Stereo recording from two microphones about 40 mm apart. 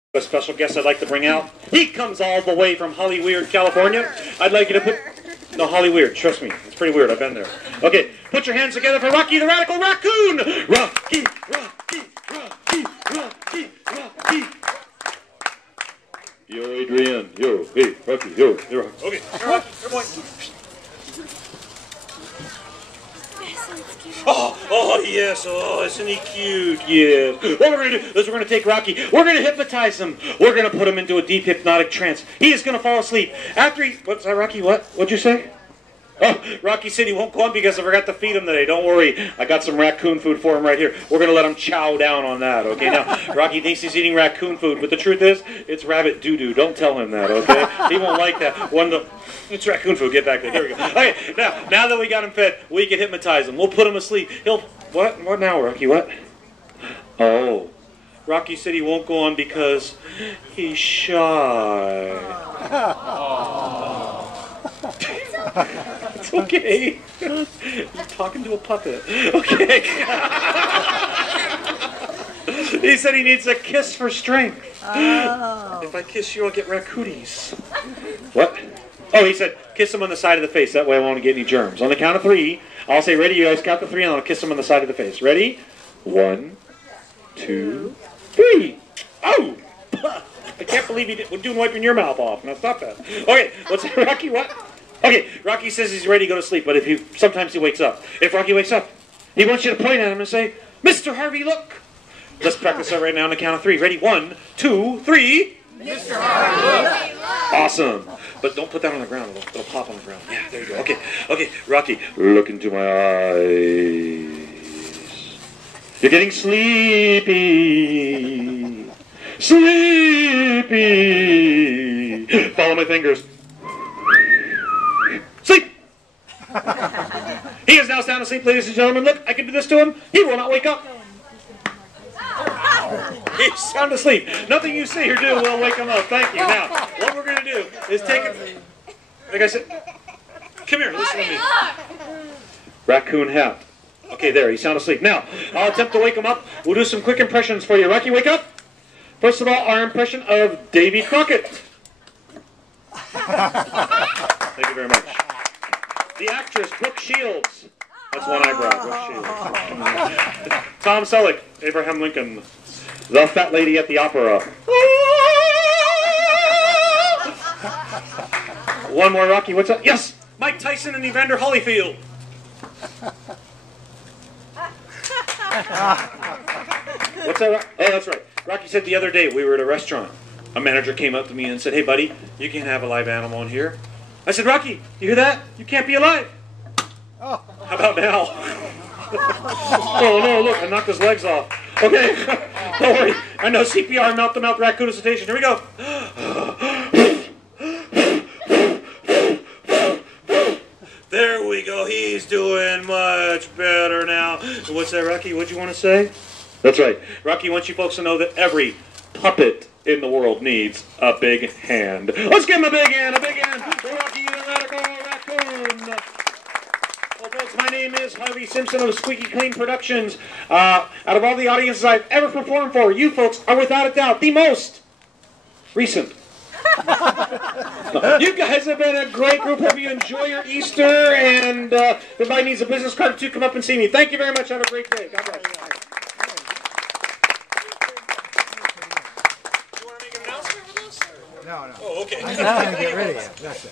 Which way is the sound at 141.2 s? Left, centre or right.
Right.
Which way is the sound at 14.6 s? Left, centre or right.
Right.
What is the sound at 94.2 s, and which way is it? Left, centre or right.
Speech, centre.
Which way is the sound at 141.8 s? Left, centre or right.
Centre.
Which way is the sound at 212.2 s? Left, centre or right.
Right.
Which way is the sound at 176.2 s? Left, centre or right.
Left.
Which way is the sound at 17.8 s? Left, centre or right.
Centre.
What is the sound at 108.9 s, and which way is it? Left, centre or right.
Speech, right.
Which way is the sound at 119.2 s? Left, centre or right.
Centre.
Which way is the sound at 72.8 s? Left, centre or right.
Centre.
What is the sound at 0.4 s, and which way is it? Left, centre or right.
A man's voice, centre.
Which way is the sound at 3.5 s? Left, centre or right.
Centre.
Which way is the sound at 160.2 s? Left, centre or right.
Left.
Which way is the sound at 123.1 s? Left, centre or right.
Centre.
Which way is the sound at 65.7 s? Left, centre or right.
Right.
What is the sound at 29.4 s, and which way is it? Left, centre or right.
A man's voice, centre.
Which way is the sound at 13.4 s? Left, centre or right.
Left.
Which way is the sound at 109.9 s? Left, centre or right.
Right.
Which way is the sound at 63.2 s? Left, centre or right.
Right.